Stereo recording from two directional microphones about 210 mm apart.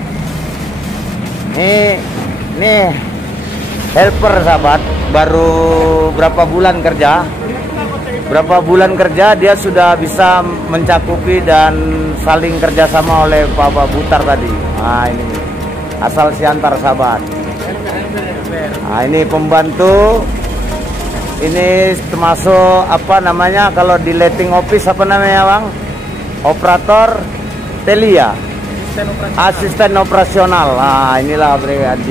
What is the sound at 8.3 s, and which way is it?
A man's voice, 5° right (ahead or behind).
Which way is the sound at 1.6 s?
20° left (ahead or behind).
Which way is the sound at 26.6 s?
10° right (ahead or behind).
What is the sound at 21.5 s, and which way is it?
Speech, 10° right (ahead or behind).